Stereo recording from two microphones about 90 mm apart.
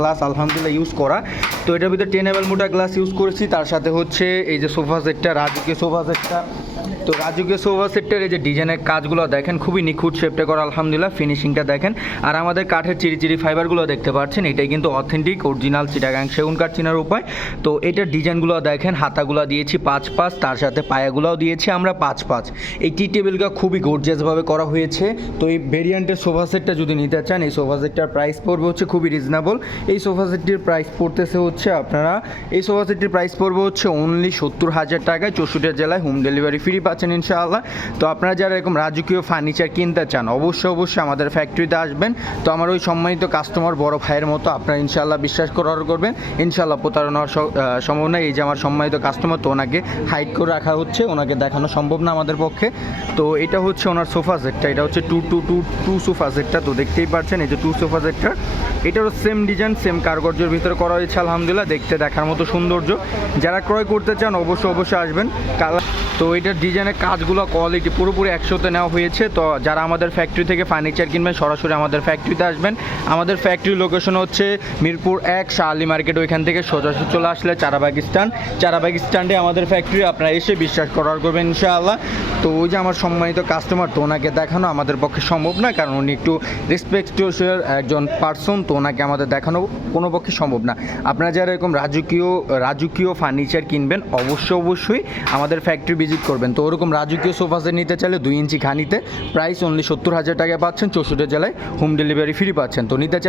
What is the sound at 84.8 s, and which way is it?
Speech, 25° left (ahead or behind).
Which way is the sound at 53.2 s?
25° left (ahead or behind).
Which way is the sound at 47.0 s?
25° left (ahead or behind).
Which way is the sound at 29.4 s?
65° left (ahead or behind).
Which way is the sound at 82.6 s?
35° left (ahead or behind).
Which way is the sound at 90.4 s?
35° left (ahead or behind).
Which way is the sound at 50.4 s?
80° left.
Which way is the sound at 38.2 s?
30° left (ahead or behind).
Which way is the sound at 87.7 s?
60° left (ahead or behind).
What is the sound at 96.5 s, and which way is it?
Speech, 75° left (ahead or behind).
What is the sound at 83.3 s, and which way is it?
Speech, 35° left (ahead or behind).